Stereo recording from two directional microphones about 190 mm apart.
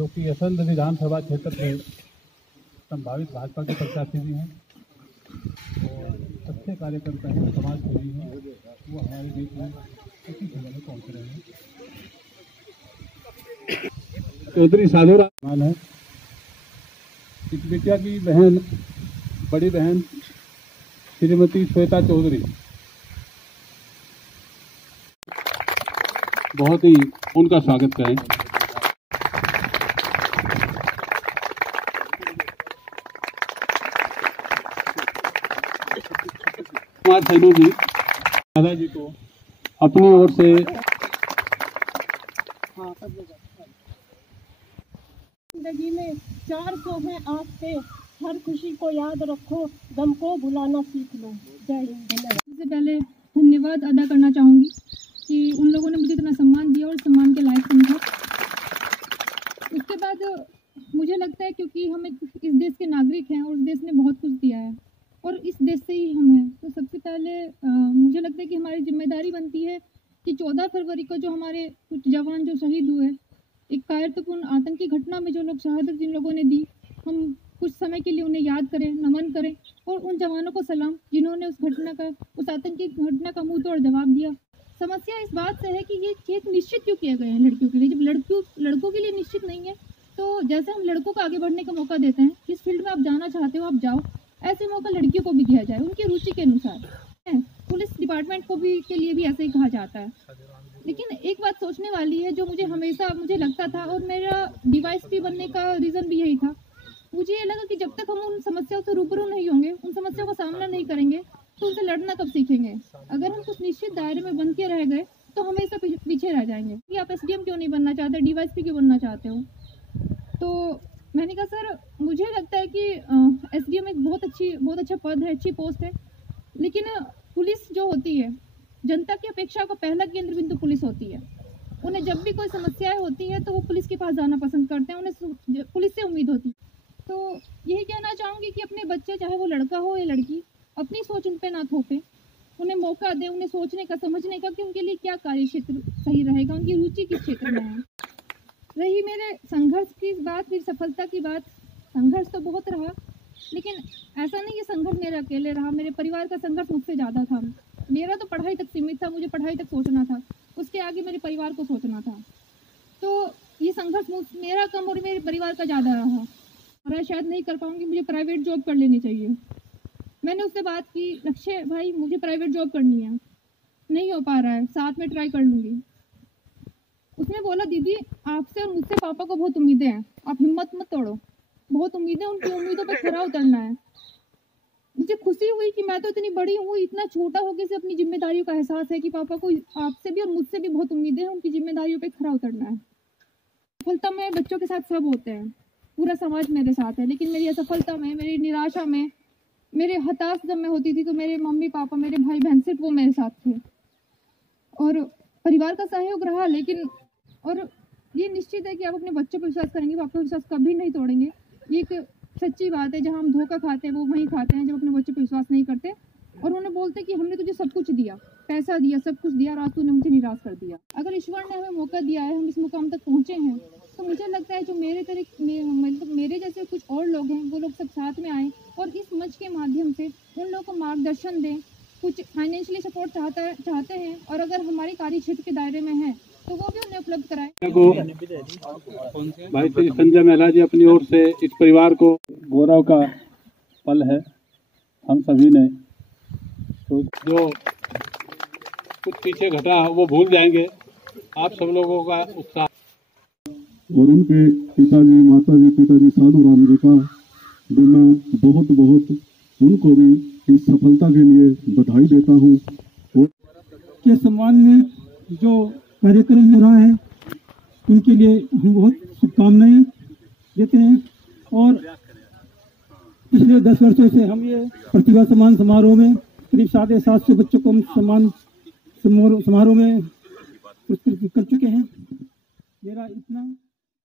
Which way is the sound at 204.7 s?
Centre (ahead or behind).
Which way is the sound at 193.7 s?
Centre (ahead or behind).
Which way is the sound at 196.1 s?
30° right (ahead or behind).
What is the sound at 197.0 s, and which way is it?
Speech, 5° right (ahead or behind).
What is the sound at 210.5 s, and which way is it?
A woman's voice, 65° right (ahead or behind).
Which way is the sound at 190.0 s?
5° right (ahead or behind).